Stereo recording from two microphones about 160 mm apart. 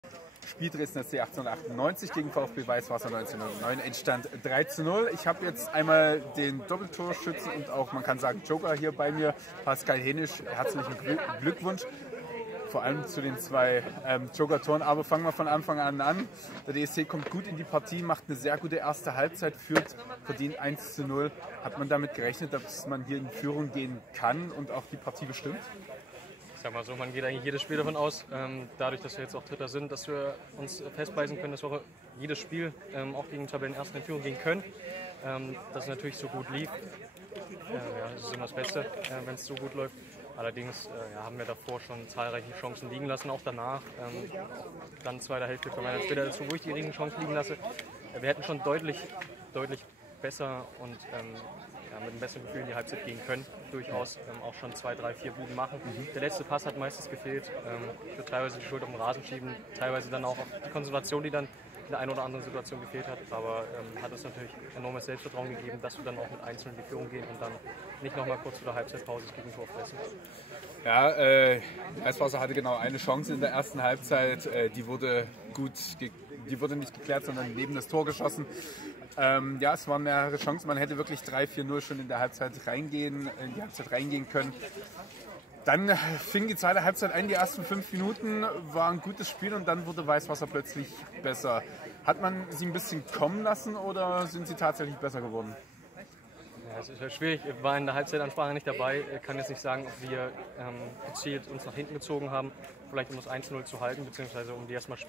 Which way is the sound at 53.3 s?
5° right (ahead or behind).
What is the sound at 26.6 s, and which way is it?
Speech, 10° right (ahead or behind).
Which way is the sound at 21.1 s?
20° left (ahead or behind).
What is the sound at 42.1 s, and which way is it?
Speech, 10° right (ahead or behind).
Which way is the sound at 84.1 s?
20° left (ahead or behind).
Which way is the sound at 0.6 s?
20° left (ahead or behind).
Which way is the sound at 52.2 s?
15° right (ahead or behind).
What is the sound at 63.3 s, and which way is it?
Speech, 10° right (ahead or behind).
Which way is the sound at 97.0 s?
5° right (ahead or behind).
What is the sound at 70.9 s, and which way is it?
A man's voice, 35° left (ahead or behind).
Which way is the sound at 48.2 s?
10° right (ahead or behind).